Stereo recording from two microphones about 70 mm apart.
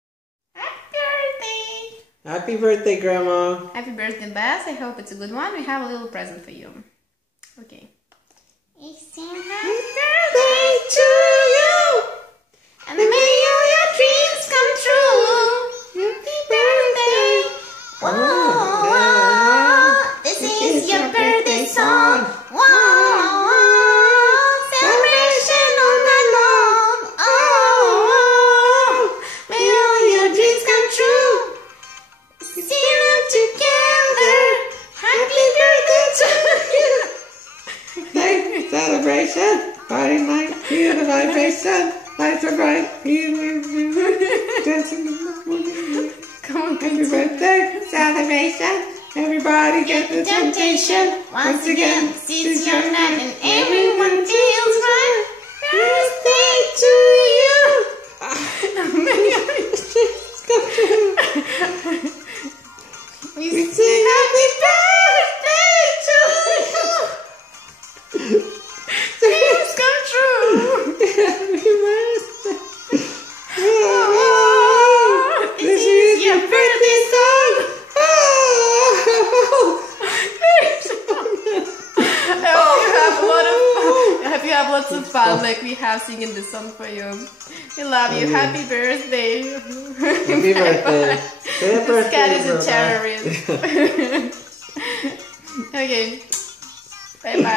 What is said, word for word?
Happy birthday, Grandma! Happy birthday, Bess. I hope it's a good one. We have a little present for you. Okay. It's happy birthday to you! And may all your dreams come true! Happy birthday! Whoa, whoa! This is your birthday song! Whoa, whoa! Celebration all night long! Oh, whoa! May all your dreams come true! Sing them together. Happy birthday to you. Hey, celebration. Party night. Feel the vibration. Lights are bright. Dancing in the morning. Come on, happy birthday. Celebration. Everybody get the temptation. Once again, it's your night and everyone feels right. Birthday to you. We sing happy birthday to you. Dreams come true. Happy birthday. Oh, this is your birthday song. Oh, I hope you have a lot of fun. I hope you have lots of fun like we have singing this song for you. We love you. Happy birthday. Happy birthday. This cat is a terrorist. Okay. Bye bye.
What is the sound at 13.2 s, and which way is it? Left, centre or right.
Child singing, centre.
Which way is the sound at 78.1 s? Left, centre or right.
Centre.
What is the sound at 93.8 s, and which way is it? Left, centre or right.
A woman's voice, centre.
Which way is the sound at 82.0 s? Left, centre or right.
Left.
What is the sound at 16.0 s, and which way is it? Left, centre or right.
Child singing, right.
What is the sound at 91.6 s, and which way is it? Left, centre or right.
A woman's voice, centre.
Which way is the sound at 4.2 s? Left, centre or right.
Left.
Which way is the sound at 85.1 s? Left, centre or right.
Left.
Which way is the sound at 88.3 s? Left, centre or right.
Left.